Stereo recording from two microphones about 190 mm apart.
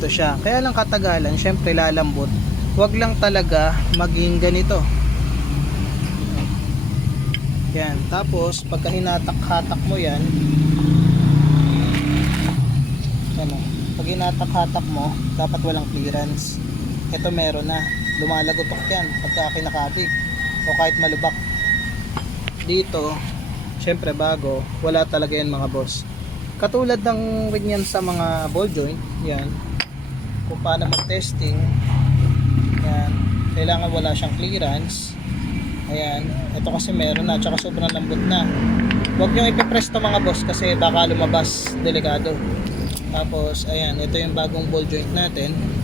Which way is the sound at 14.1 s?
10° left (ahead or behind).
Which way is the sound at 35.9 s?
25° left (ahead or behind).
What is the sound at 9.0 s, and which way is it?
Speech, 15° left (ahead or behind).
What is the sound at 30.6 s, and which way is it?
Speech, 20° left (ahead or behind).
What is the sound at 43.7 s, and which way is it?
Speech, 40° left (ahead or behind).